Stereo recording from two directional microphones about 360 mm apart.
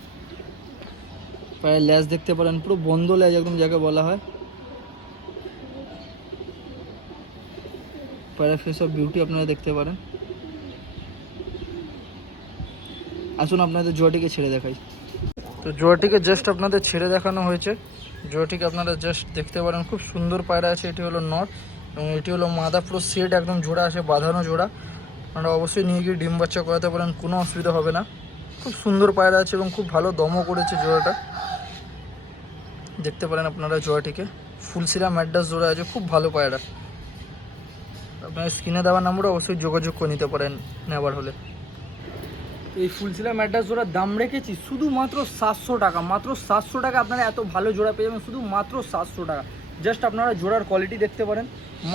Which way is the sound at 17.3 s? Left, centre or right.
Centre.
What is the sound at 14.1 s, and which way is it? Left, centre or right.
Speech, right.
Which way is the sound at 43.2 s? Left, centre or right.
Centre.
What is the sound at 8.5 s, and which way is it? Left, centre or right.
Speech, right.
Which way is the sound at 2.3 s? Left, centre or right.
Right.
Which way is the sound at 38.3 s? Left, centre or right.
Centre.